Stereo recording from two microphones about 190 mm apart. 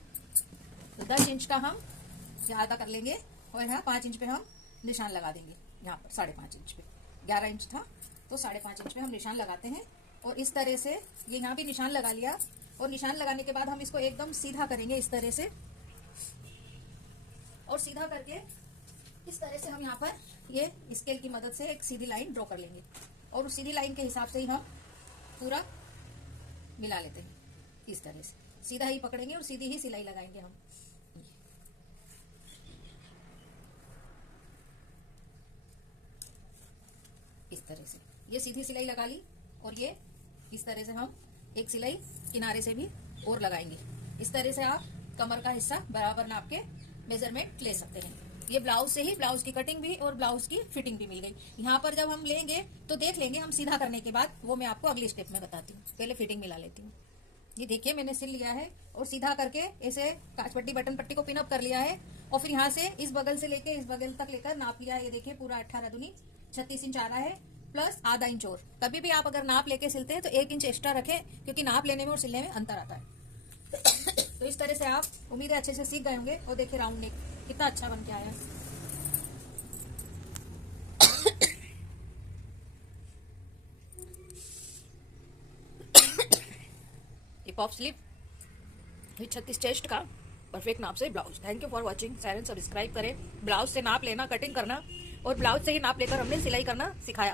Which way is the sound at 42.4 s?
55° left (ahead or behind).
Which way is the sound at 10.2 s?
50° left (ahead or behind).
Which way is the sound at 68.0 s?
45° left (ahead or behind).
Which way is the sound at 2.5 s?
50° left (ahead or behind).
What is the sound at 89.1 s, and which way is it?
A woman's voice, 5° right (ahead or behind).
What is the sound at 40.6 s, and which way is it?
A woman's voice, 55° left (ahead or behind).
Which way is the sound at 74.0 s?
60° left (ahead or behind).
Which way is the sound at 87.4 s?
5° right (ahead or behind).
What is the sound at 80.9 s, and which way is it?
Cough, 30° right (ahead or behind).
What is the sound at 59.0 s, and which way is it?
A woman's voice, 50° left (ahead or behind).